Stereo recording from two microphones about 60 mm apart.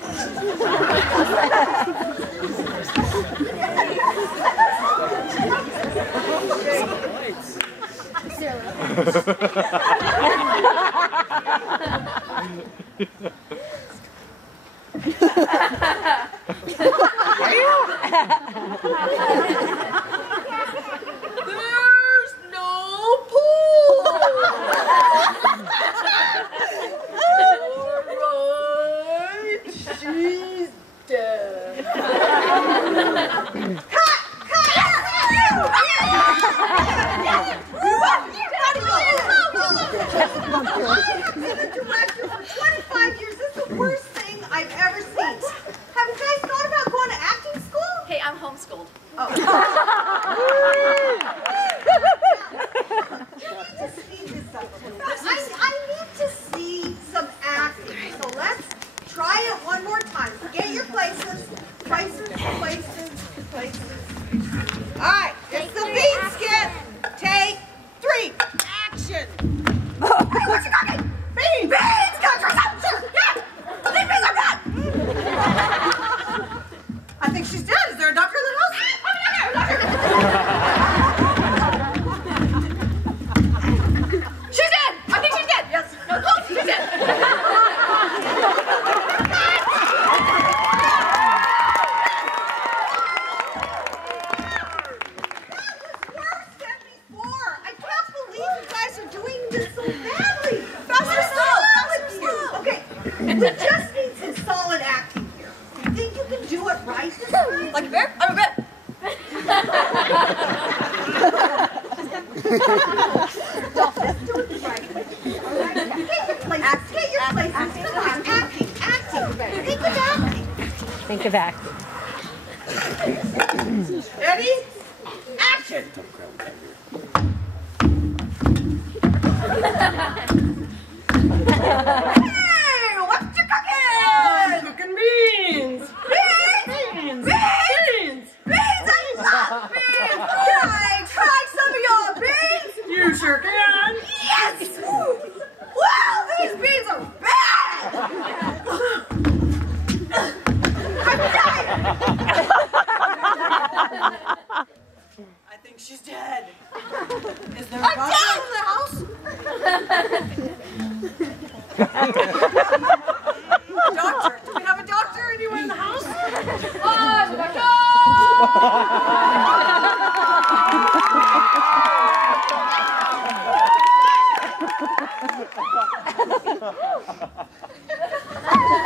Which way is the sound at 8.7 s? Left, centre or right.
Left.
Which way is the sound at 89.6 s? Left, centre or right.
Left.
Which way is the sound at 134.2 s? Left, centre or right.
Right.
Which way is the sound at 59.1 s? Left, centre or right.
Right.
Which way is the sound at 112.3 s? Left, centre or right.
Right.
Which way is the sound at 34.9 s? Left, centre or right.
Right.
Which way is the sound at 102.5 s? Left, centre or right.
Right.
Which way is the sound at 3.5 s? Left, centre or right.
Right.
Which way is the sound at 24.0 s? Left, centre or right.
Right.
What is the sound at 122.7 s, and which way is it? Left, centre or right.
Chuckle, left.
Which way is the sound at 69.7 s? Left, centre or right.
Left.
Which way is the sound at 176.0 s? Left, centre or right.
Left.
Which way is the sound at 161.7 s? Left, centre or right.
Left.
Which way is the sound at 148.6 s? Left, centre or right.
Right.